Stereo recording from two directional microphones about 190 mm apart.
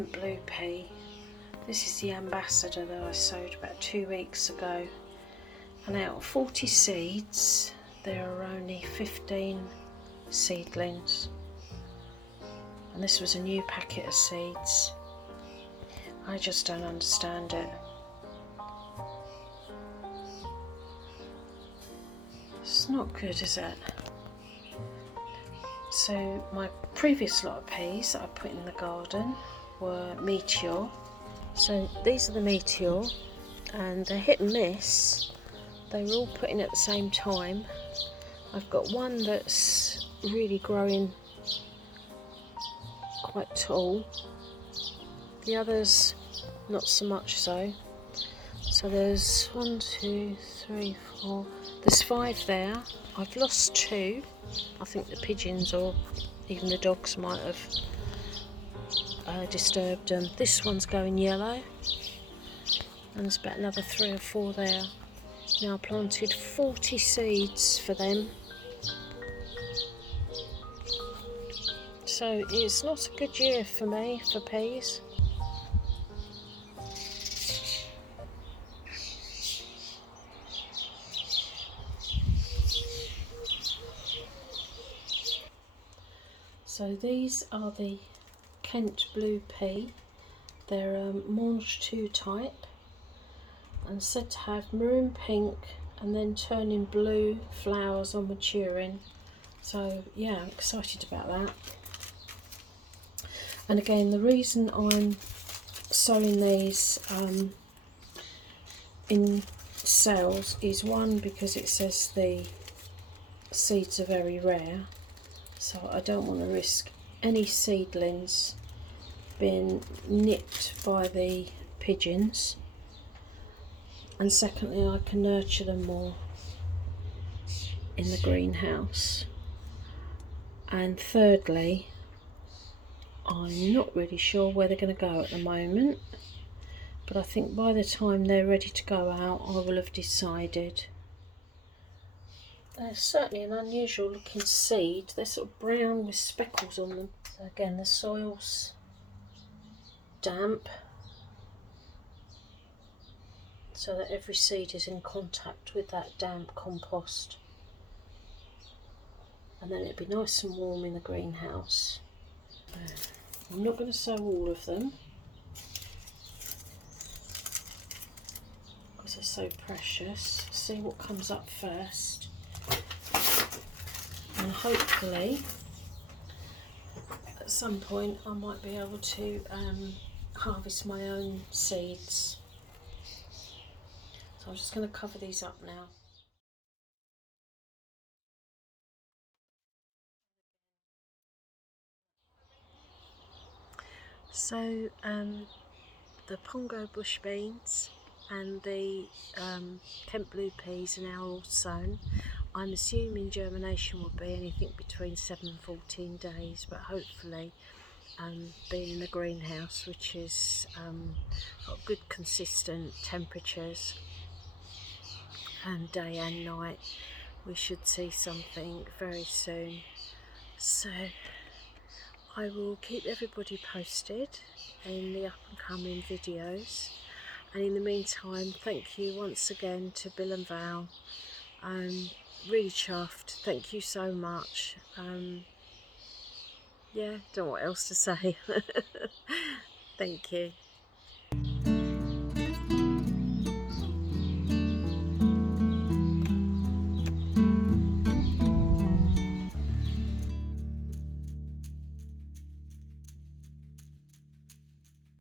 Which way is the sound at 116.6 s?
45° right (ahead or behind).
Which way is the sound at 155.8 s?
20° right (ahead or behind).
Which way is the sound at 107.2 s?
15° right (ahead or behind).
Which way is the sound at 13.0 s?
5° right (ahead or behind).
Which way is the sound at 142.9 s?
25° right (ahead or behind).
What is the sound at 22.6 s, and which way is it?
Music, centre (ahead or behind).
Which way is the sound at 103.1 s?
45° right (ahead or behind).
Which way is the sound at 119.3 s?
50° right (ahead or behind).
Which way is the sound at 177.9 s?
25° right (ahead or behind).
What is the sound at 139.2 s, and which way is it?
Speech, 45° right (ahead or behind).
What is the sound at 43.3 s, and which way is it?
Speech, 5° right (ahead or behind).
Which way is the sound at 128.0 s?
50° right (ahead or behind).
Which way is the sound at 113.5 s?
45° right (ahead or behind).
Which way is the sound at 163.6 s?
40° right (ahead or behind).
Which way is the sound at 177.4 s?
35° right (ahead or behind).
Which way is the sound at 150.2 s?
25° right (ahead or behind).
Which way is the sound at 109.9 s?
50° right (ahead or behind).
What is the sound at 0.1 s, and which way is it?
Speech, 5° right (ahead or behind).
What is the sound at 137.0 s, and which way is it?
Speech, 50° right (ahead or behind).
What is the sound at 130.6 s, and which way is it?
Speech, 50° right (ahead or behind).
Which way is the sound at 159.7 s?
25° right (ahead or behind).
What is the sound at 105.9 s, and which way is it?
Speech, 45° right (ahead or behind).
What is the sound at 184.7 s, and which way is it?
Speech, 25° right (ahead or behind).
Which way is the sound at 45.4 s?
5° right (ahead or behind).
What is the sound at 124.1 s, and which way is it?
Speech, 40° right (ahead or behind).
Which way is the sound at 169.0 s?
40° right (ahead or behind).